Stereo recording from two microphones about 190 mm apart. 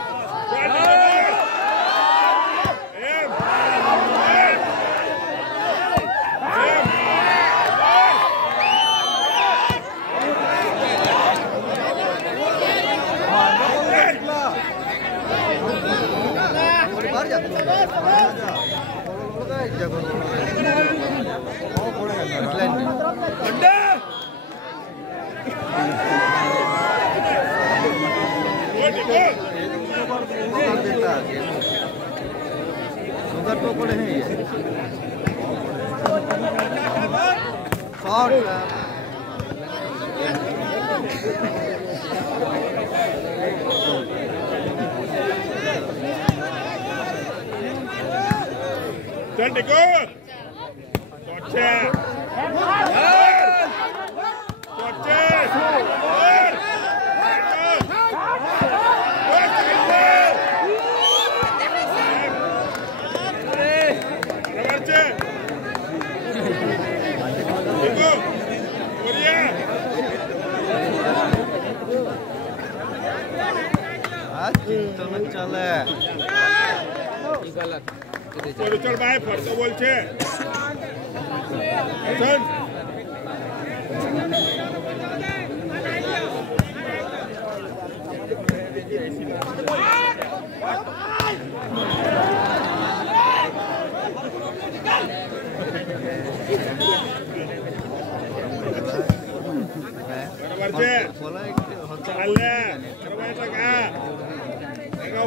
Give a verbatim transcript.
sugar टोकरे हैं ये शॉर्ट चल टिको सोचे सोचे चले चल भाई फरतो बोल छे चल बराबर छे चल ले बराबर लगा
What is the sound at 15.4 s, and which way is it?
Chatter, 25° left (ahead or behind).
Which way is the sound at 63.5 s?
50° right (ahead or behind).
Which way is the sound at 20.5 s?
50° right (ahead or behind).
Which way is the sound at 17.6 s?
45° right (ahead or behind).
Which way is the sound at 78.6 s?
45° right (ahead or behind).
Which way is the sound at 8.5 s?
35° left (ahead or behind).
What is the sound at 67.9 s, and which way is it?
Chatter, 45° right (ahead or behind).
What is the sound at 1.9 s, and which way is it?
Crowd, 30° left (ahead or behind).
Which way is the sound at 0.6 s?
50° right (ahead or behind).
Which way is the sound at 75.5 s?
Centre (ahead or behind).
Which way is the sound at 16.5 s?
45° left (ahead or behind).